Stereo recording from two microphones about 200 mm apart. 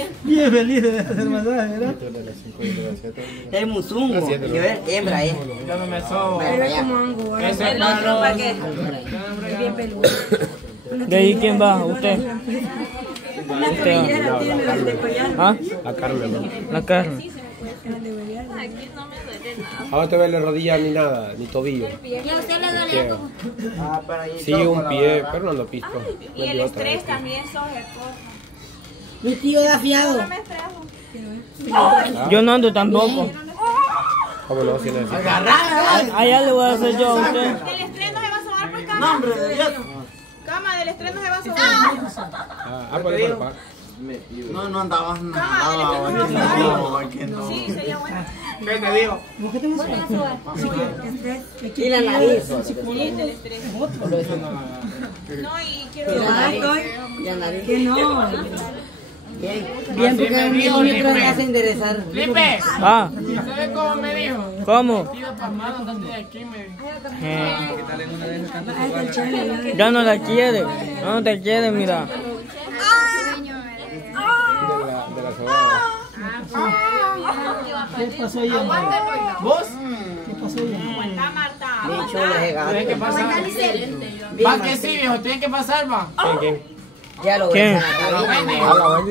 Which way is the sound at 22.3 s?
55° left (ahead or behind).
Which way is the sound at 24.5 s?
35° right (ahead or behind).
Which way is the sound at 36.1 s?
15° right (ahead or behind).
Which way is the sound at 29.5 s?
30° right (ahead or behind).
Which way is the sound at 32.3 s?
Centre (ahead or behind).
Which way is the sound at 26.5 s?
40° left (ahead or behind).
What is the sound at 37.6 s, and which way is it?
Chatter, 40° left (ahead or behind).